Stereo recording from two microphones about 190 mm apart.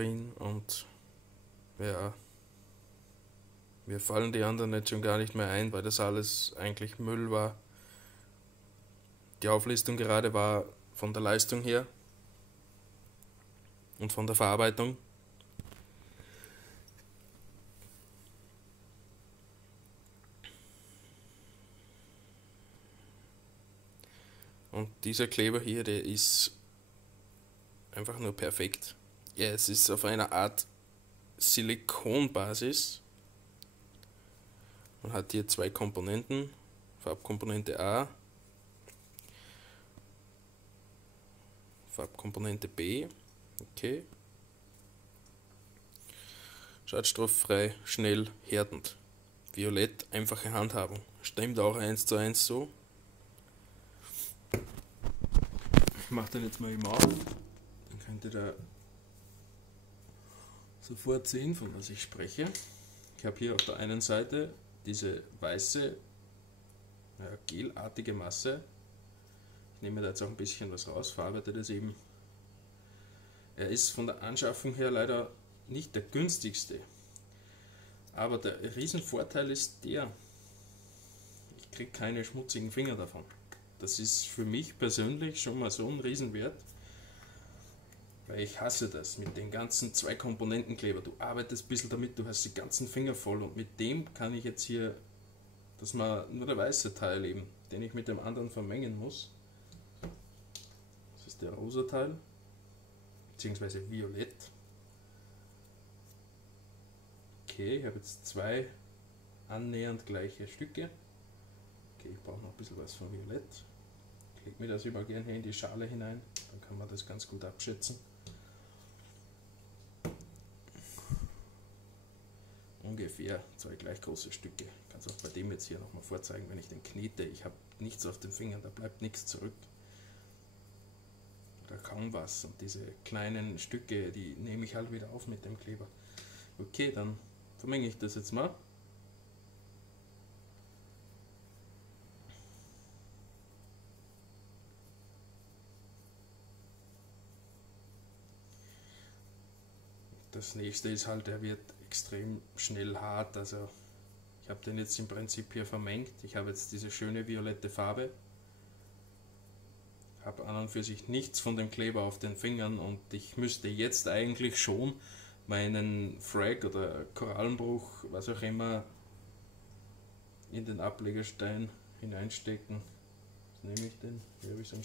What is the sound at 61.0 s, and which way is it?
Speech, 65° left (ahead or behind).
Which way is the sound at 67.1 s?
65° left (ahead or behind).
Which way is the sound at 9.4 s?
5° left (ahead or behind).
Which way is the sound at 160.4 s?
65° left (ahead or behind).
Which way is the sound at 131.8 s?
70° left (ahead or behind).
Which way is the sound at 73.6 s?
65° left (ahead or behind).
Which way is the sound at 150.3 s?
65° left (ahead or behind).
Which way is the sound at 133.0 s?
65° left (ahead or behind).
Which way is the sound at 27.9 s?
Centre (ahead or behind).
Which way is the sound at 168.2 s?
70° left (ahead or behind).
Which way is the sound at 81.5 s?
70° left (ahead or behind).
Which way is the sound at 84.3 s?
70° left (ahead or behind).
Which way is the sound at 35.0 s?
Centre (ahead or behind).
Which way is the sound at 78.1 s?
65° left (ahead or behind).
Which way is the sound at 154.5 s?
65° left (ahead or behind).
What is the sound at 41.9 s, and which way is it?
Speech, centre (ahead or behind).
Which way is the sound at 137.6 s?
65° left (ahead or behind).